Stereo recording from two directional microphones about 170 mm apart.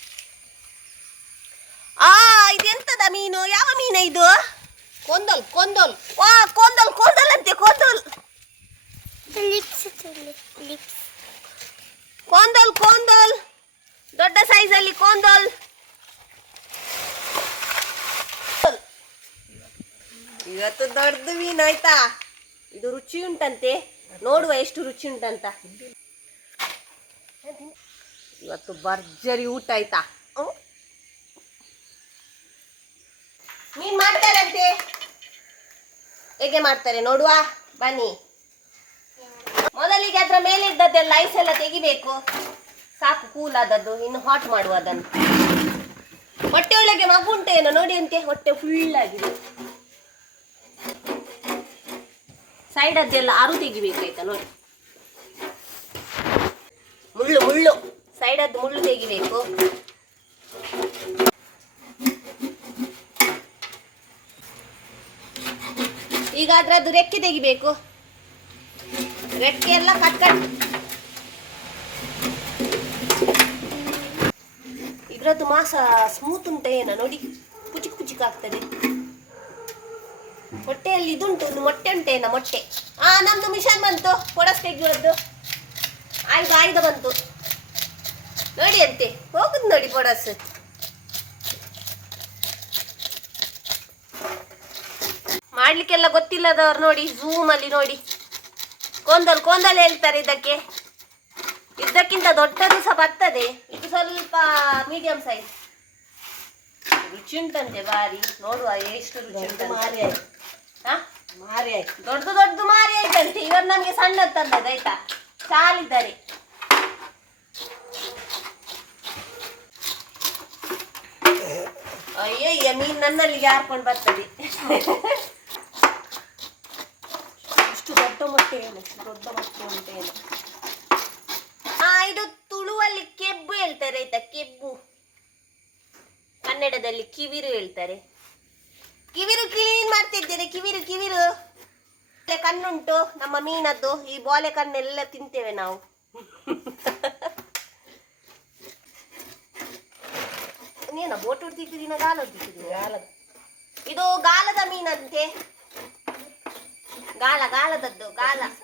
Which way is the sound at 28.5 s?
Centre (ahead or behind).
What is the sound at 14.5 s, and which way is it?
A woman's voice, 45° right (ahead or behind).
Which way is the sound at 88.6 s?
25° right (ahead or behind).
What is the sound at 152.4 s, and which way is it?
Speech, 40° left (ahead or behind).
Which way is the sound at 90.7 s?
35° left (ahead or behind).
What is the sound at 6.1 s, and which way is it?
A woman's voice, 5° right (ahead or behind).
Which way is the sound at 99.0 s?
15° left (ahead or behind).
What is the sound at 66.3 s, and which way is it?
A woman's voice, 45° right (ahead or behind).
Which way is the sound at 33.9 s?
25° left (ahead or behind).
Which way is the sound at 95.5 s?
Centre (ahead or behind).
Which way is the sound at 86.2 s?
35° right (ahead or behind).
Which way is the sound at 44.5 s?
40° right (ahead or behind).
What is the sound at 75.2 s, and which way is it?
A child's voice, 45° right (ahead or behind).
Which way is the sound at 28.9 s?
15° left (ahead or behind).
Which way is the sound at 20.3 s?
15° left (ahead or behind).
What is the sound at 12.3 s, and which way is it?
A woman's voice, 40° right (ahead or behind).